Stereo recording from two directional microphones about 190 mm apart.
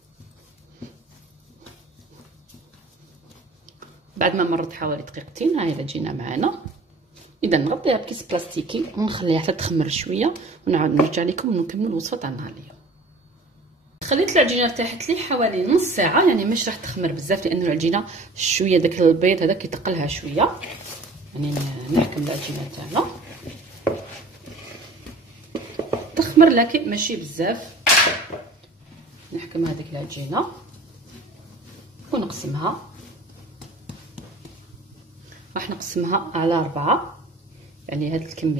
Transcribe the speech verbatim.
بعد ما مرت حوالي دقيقتين ها هي جينا معنا. اذا نغطيها بكيس بلاستيكي ونخليها حتى تخمر شويه ونعاود نرجع لكم ونكمل الوصفه تاع نهار اليوم. خليت العجينه ارتاحت لي حوالي نص ساعه، يعني مش راح تخمر بزاف لان العجينه شويه داك البيض هذا كيتقلها شويه، يعني نحكم العجينه تاعنا تخمر لكن ماشي بزاف. نحكم هذيك العجينه ونقسمها، راح نقسمها على أربعة، يعني هذه الكميه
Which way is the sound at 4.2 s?
40° right (ahead or behind).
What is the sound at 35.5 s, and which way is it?
Speech, 45° right (ahead or behind).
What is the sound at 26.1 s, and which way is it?
Speech, 45° right (ahead or behind).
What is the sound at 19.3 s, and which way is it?
Speech, 40° right (ahead or behind).